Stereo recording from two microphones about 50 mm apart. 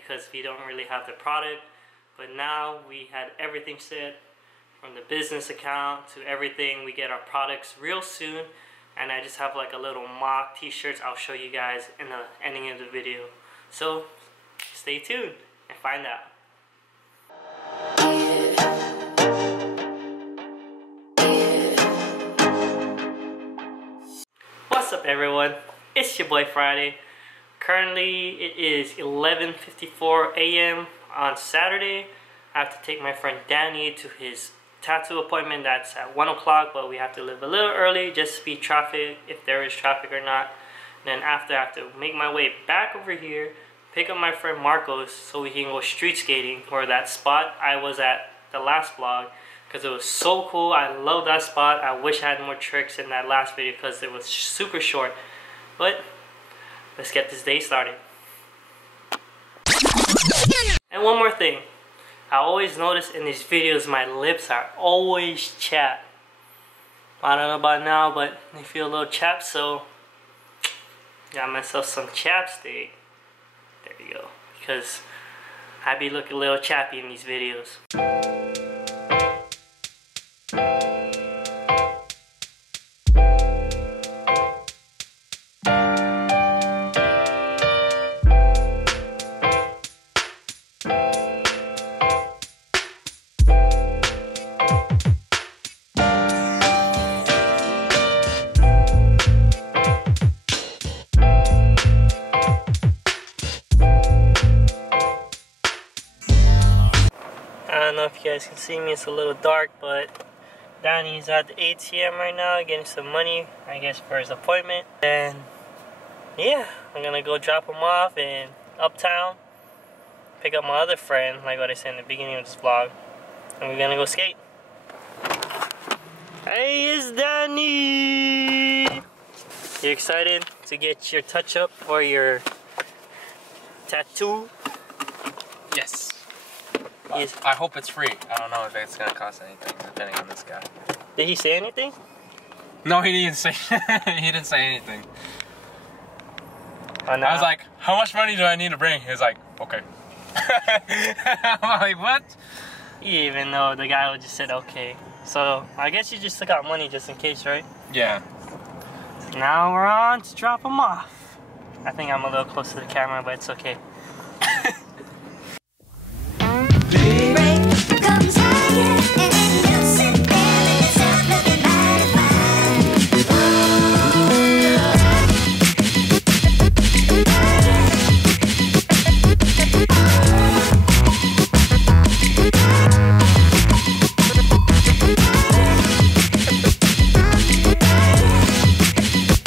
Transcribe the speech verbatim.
because we don't really have the product. But now we had everything set, from the business account to everything. We get our products real soon, and I just have like a little mock t-shirts I'll show you guys in the ending of the video. So stay tuned and find out. What's up everyone, it's your boy Friday. Currently it is eleven fifty-four A M on Saturday. I have to take my friend Danny to his tattoo appointment that's at one o'clock, but we have to leave a little early just to beat traffic, if there is traffic or not. And then after, I have to make my way back over here, pick up my friend Marcos so we can go street skating, or that spot I was at the last vlog, because it was so cool. I love that spot. I wish I had more tricks in that last video because it was super short. But let's get this day started. And one more thing, I always notice in these videos my lips are always chapped. I don't know about now, but they feel a little chapped, so got myself some chapstick. There you go, because I be looking a little chappy in these videos. I don't know if you guys can see me, it's a little dark, but Danny's at the A T M right now getting some money, I guess, for his appointment. And yeah, I'm gonna go drop him off in Uptown, pick up my other friend, like what I said in the beginning of this vlog, and we're gonna go skate. Hey, it's Danny! You excited to get your touch-up or your tattoo? Yes. Yes. I hope it's free. I don't know if it's gonna cost anything, depending on this guy. Did he say anything? No, he didn't say. He didn't say anything. Oh, no. I was like, "How much money do I need to bring?" He was like, "Okay." I'm like, "What?" Even though the guy just said, "Okay." So I guess you just took out money just in case, right? Yeah. Now we're on to drop him off. I think I'm a little close to the camera, but it's okay.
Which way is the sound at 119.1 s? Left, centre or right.
Centre.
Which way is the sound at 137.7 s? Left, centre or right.
Centre.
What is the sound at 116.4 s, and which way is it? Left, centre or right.
Speech, centre.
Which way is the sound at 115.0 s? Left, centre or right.
Centre.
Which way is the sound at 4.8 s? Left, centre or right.
Centre.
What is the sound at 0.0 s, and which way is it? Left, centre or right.
Speech, centre.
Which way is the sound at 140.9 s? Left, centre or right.
Left.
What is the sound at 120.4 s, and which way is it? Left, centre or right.
Speech, centre.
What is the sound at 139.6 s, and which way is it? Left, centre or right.
Speech, left.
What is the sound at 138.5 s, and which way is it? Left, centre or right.
Speech, centre.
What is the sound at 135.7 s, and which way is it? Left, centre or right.
Speech, centre.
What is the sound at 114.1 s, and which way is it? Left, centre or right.
Speech, centre.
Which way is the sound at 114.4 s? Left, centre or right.
Centre.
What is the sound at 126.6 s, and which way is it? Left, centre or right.
Speech, right.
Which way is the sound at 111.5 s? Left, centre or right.
Centre.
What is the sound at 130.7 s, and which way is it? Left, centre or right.
Speech, right.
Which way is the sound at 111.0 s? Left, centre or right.
Centre.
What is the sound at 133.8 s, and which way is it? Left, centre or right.
Speech, right.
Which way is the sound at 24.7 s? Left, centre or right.
Centre.